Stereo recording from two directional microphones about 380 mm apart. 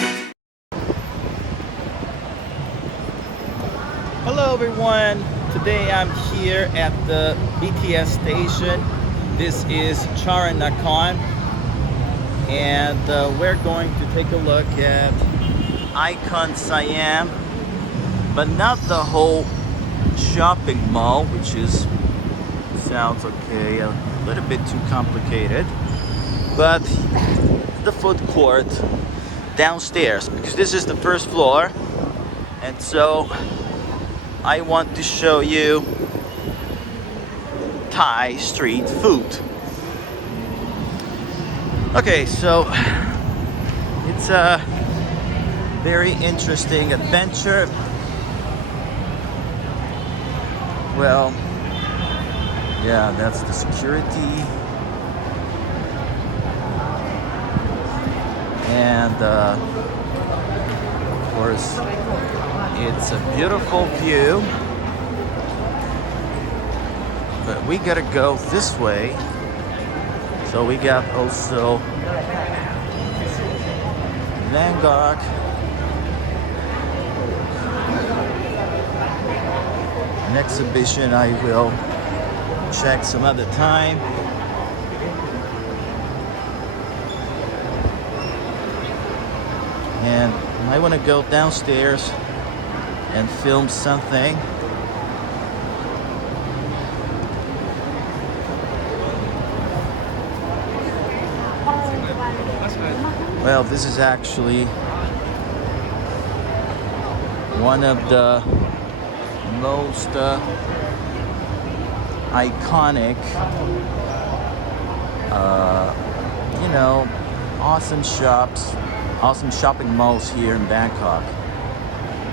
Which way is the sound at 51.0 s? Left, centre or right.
Centre.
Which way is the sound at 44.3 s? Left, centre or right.
Centre.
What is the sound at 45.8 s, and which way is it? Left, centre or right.
Speech, centre.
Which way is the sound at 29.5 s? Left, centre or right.
Centre.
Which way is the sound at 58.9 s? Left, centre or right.
Centre.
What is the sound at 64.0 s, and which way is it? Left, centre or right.
Speech, centre.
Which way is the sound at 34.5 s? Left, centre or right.
Centre.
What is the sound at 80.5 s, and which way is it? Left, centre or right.
Speech, centre.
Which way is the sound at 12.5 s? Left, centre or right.
Centre.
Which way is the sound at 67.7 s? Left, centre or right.
Centre.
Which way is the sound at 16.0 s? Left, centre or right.
Centre.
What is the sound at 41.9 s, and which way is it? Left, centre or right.
Speech, centre.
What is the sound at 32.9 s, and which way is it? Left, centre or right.
Speech, centre.